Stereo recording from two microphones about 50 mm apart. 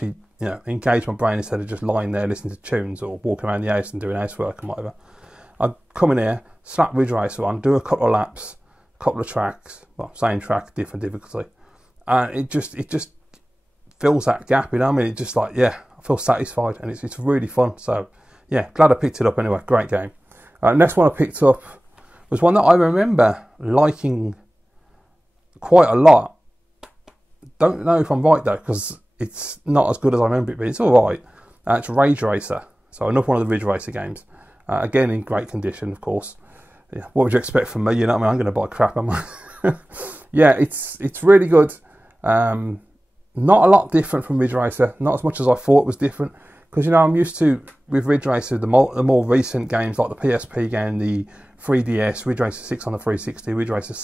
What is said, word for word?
be, you know, engage my brain instead of just lying there listening to tunes or walking around the house and doing housework and whatever. I'd come in here, slap Ridge Racer on, do a couple of laps, a couple of tracks, well, same track, different difficulty, and it just it just fills that gap, you know what I mean? It just like, yeah, I feel satisfied, and it's it's really fun. So yeah, glad I picked it up anyway. Great game. Uh, next one I picked up was one that I remember liking quite a lot. Don't know if I'm right though, because it's not as good as I remember it, but it's all right. Uh, it's Rage Racer. So another one of the Ridge Racer games. Uh, again, in great condition, of course. Yeah, what would you expect from me? You know what I mean? I'm going to buy crap, am I? Yeah, it's it's really good. Um, not a lot different from Ridge Racer. Not as much as I thought was different. Because, you know, I'm used to, with Ridge Racer, the more, the more recent games like the P S P game, the three D S, Ridge Racer six on the three sixty, Ridge Racer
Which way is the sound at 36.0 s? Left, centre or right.
Right.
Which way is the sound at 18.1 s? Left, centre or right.
Centre.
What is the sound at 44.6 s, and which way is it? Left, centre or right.
Speech, right.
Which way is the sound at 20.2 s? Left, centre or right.
Right.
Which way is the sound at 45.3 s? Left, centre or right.
Right.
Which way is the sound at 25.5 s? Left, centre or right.
Centre.